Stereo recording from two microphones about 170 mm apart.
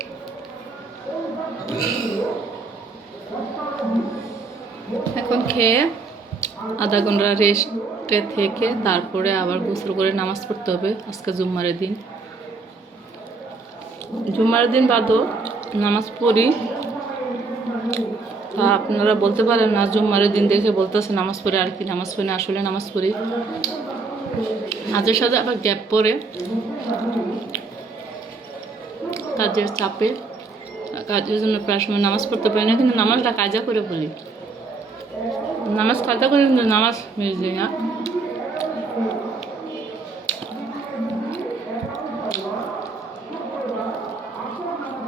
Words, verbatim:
এখন খেয়ে আধা ঘন্টা রেস্টে থেকে তারপরে আবার গোসল করে নামাজ পড়তে হবে। আজকে জুম্মার দিন, জুম্মার দিন বাদও নামাজ পড়ি। তা আপনারা বলতে পারেন না জুম্মার দিন দেখে বলতেছে নামাজ পড়ে, আর কি নামাজ পড়ি না, আসলে নামাজ পড়ি। মাঝে সাথে আবার গ্যাপ পড়ে কাজের চাপে, কাজের জন্য প্রায় সময় নামাজ পড়তে পারি না, কিন্তু নামাজটা কাজা করে বলি। নামাজ কাজা করে কিন্তু নামাজ মিস দিই না।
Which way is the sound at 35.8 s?
15° left (ahead or behind).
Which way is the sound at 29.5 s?
20° left (ahead or behind).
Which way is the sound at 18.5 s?
15° left (ahead or behind).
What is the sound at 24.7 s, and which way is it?
Speech, 20° left (ahead or behind).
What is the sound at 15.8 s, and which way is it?
A woman's voice, 15° left (ahead or behind).